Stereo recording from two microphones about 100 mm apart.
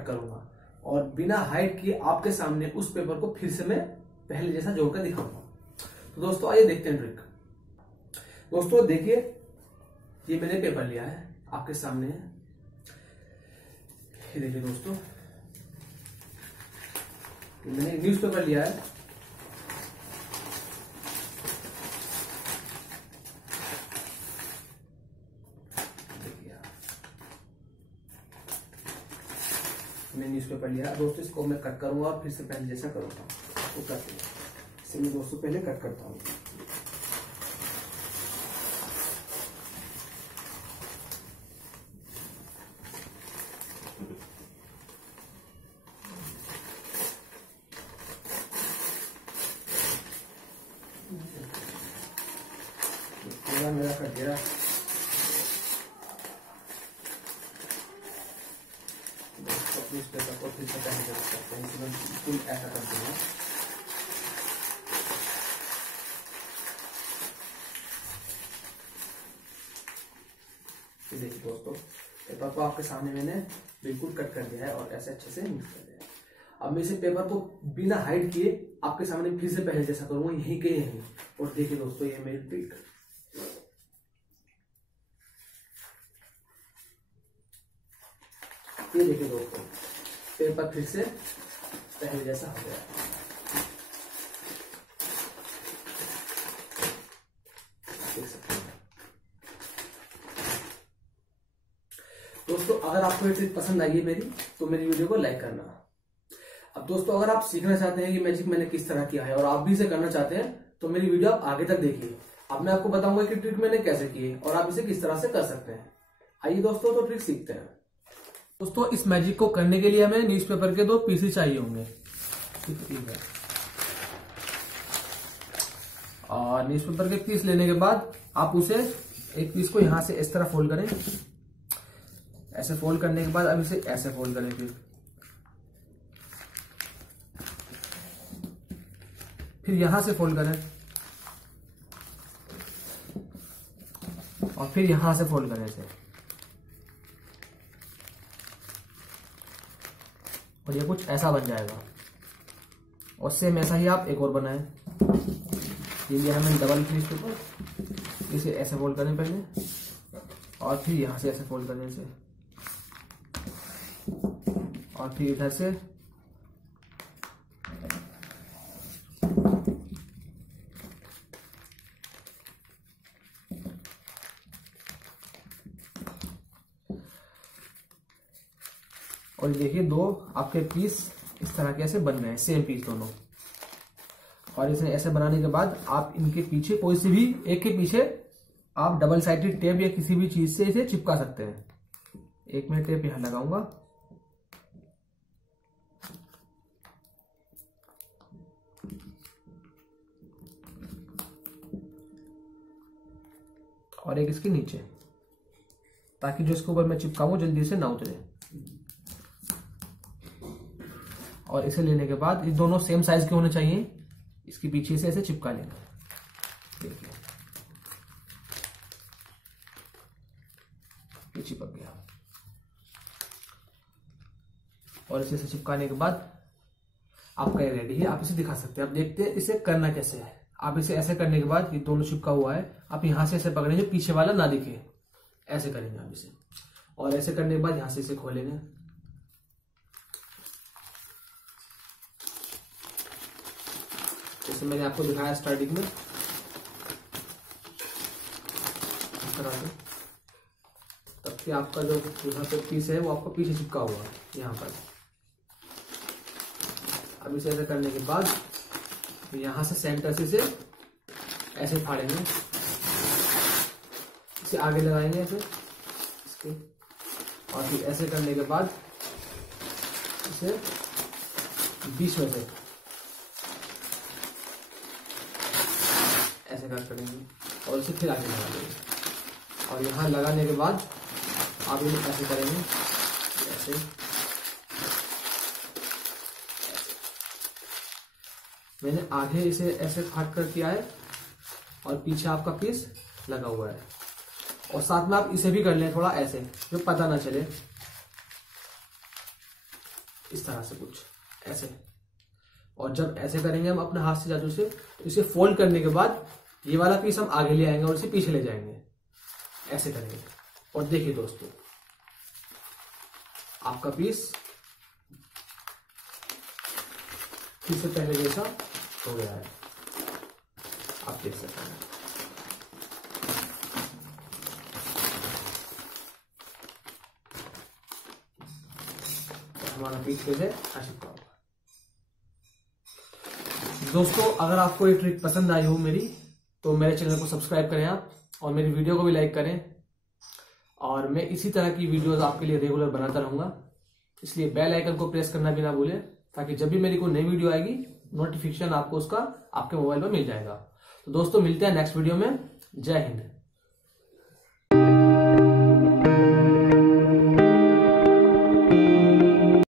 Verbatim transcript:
करूंगा और बिना हाइड किए आपके सामने उस पेपर को फिर से मैं पहले जैसा जोड़कर दिखाऊंगा। तो दोस्तों आइए देखते हैं ट्रिक। दोस्तों देखिए, ये मैंने पेपर लिया है, आपके सामने है, ये देखिए दोस्तों, ये मैंने न्यूज़पेपर लिया है। मैंने न्यूज़पेपर लिया दोस्तों, इसको मैं कट करूंगा और फिर से पहले जैसा करूंगा तो करते हैं। इसे मैं दोस्तों पहले कट करता हूं। पूरा मेरा कट गया। इस पेपर को फिर से पहले कर सकते हैं, इसमें बिल्कुल ऐसा करते हैं। देखिए दोस्तों, पेपर को आपके सामने मैंने बिल्कुल कट कर दिया है और ऐसे अच्छे से मिक्स कर दिया है। अब मैं इसे पेपर को बिना हाइड किए आपके सामने फिर से पहले जैसा करूंगा, यहीं के यहीं। और देखिए दोस्तों, ये मेरी ट्रिक। ये देखिए दोस्तों, पेपर फिर से पहले जैसा हो गया। देख सकते हैं दोस्तों। अगर आपको ये ट्रिक पसंद आई है मेरी, तो मेरी वीडियो को लाइक करना। अब दोस्तों, अगर आप सीखना चाहते हैं कि मैजिक मैंने किस तरह किया है और आप भी इसे करना चाहते हैं, तो मेरी वीडियो आप आगे तक देखिए। अब मैं आपको बताऊंगा कि ट्रिक मैंने कैसे की है और आप इसे किस तरह से कर सकते हैं। आइए दोस्तों, तो ट्रिक सीखते हैं। दोस्तों, इस मैजिक को करने के लिए हमें न्यूज़पेपर के दो पीस चाहिए होंगे, ठीक है। और न्यूज़पेपर के पीस लेने के बाद आप उसे एक पीस को यहां से इस तरह फोल्ड करें। ऐसे फोल्ड करने के बाद अब इसे ऐसे फोल्ड करें। फिर फिर यहां से फोल्ड करें और फिर यहां से फोल्ड करें इसे। और ये कुछ ऐसा बन जाएगा। और सेम ऐसा ही आप एक और बनाएं। ये लिया हमें डबल पीस पेपर, इसे ऐसे फोल्ड करें पहले और फिर यहां से ऐसे फोल्ड करें इसे, और फिर इधर से और देखिए दो आपके पीस इस तरह के ऐसे बन गए हैं, सेम पीस दोनों। और इसे ऐसे बनाने के बाद आप इनके पीछे कोई सी भी एक के पीछे आप डबल साइडेड टेप या किसी भी चीज से इसे चिपका सकते हैं। एक मैं टेप यहां लगाऊंगा और एक इसके नीचे, ताकि जो इसके ऊपर मैं चिपकाऊं जल्दी से ना उतरे। और इसे लेने के बाद ये दोनों सेम साइज के होने चाहिए, इसके पीछे से ऐसे चिपका लेंगे। देखिए ये चिपक गया। और इसे ऐसे चिपकाने के बाद आपका ये रेडी है, आप इसे दिखा सकते हैं। आप देखते हैं इसे करना कैसे है। आप इसे ऐसे करने के बाद ये दोनों चिपका हुआ है, आप यहां से ऐसे पकड़ेंगे जो पीछे वाला ना दिखे, ऐसे करेंगे आप इसे। और ऐसे करने के बाद यहां से इसे खोलेंगे, जैसे मैंने आपको दिखाया स्टार्टिंग में। तब कि आपका जो यहाँ पे पीस है वो आपको पीछे चिपका हुआ है यहाँ पर। अब इसे ऐसे करने के बाद यहां से सेंटर से इसे ऐसे फाड़ेंगे, इसे आगे लगाएंगे ऐसे इसके, और फिर ऐसे करने के बाद इसे बीच में से ऐसे कट करेंगे और इसे फिर आगे लगा देंगे। और यहाँ लगाने के बाद आप इसे ऐसे करेंगे, ऐसे मैंने आगे इसे ऐसे फाट कर किया है और पीछे आपका पीस लगा हुआ है। और साथ में आप इसे भी कर लें थोड़ा ऐसे, जो पता ना चले, इस तरह से कुछ ऐसे। और जब ऐसे करेंगे हम अपने हाथ से जादू से, तो इसे फोल्ड करने के बाद ये वाला पीस हम आगे ले आएंगे और इसे पीछे ले जाएंगे, ऐसे करेंगे। और देखिए दोस्तों, आपका पीस इससे पहले जैसा हो गया है, आप देख सकते हैं। हमारा पीस कैसे चिपका होगा। दोस्तों, अगर आपको ये ट्रिक पसंद आई हो मेरी, तो मेरे चैनल को सब्सक्राइब करें आप, और मेरी वीडियो को भी लाइक करें। और मैं इसी तरह की वीडियोस आपके लिए रेगुलर बनाता रहूंगा, इसलिए बेल आइकन को प्रेस करना भी ना भूलें, ताकि जब भी मेरी कोई नई वीडियो आएगी नोटिफिकेशन आपको उसका आपके मोबाइल पर मिल जाएगा। तो दोस्तों, मिलते हैं नेक्स्ट वीडियो में। जय हिंद।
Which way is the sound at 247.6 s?
Centre (ahead or behind).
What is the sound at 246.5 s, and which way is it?
Typewriter, 15° right (ahead or behind).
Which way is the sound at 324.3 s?
Centre (ahead or behind).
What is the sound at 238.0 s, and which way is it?
Speech, centre (ahead or behind).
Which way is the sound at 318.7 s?
5° right (ahead or behind).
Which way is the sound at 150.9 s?
15° right (ahead or behind).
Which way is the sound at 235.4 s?
5° right (ahead or behind).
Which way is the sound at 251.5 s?
5° right (ahead or behind).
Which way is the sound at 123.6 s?
Centre (ahead or behind).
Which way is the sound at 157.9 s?
Centre (ahead or behind).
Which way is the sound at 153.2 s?
15° right (ahead or behind).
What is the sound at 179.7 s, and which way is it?
Speech, 15° right (ahead or behind).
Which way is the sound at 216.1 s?
10° right (ahead or behind).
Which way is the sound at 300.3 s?
Centre (ahead or behind).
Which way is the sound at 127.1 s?
20° right (ahead or behind).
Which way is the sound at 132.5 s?
15° right (ahead or behind).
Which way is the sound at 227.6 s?
10° right (ahead or behind).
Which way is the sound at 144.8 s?
15° right (ahead or behind).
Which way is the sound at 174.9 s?
5° right (ahead or behind).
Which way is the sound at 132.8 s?
15° right (ahead or behind).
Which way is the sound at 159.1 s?
15° right (ahead or behind).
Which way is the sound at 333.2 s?
Centre (ahead or behind).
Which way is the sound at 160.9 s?
15° right (ahead or behind).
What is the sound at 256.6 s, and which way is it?
Typewriter, 15° right (ahead or behind).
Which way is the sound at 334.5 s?
20° right (ahead or behind).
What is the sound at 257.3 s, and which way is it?
Speech, 15° right (ahead or behind).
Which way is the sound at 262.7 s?
Centre (ahead or behind).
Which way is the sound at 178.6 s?
Centre (ahead or behind).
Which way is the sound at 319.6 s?
5° right (ahead or behind).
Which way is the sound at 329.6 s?
5° left (ahead or behind).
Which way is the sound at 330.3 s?
Centre (ahead or behind).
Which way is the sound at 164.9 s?
15° right (ahead or behind).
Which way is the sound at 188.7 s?
Centre (ahead or behind).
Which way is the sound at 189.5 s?
15° right (ahead or behind).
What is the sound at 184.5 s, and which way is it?
Speech, 10° right (ahead or behind).